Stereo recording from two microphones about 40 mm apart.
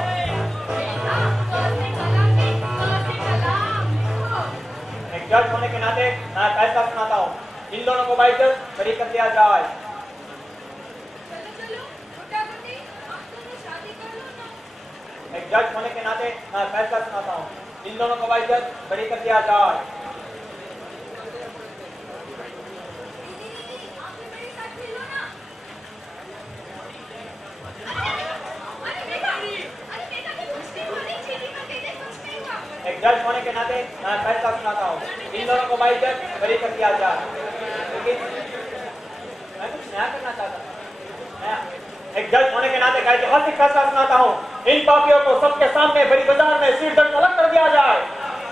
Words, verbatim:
एक जज होने के नाते मैं फैसला सुनाता हूँ, इन दोनों को बाइजत बरी कर दिया जाए। एक जज होने के नाते मैं फैसला सुनाता हूँ, इन दोनों को बाइजत बरी कर दिया जाए। एक जज होने के नाते मैं फैसला सुनाता हूँ, इन दोनों को बाइजत बरी कर दिया जाए। लेकिन मैं कुछ नया करना चाहता हूँ। एक जज होने के नाते का ऐतिहासिक फैसला सुनाता हूँ, इन पापियों को सबके सामने बड़ी बाजार में सिर दर्द अलग कर दिया जाए।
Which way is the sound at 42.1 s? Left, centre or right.
Centre.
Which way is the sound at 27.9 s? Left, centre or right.
Centre.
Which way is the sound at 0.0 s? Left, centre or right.
Centre.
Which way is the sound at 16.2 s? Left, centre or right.
Centre.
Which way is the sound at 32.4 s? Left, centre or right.
Centre.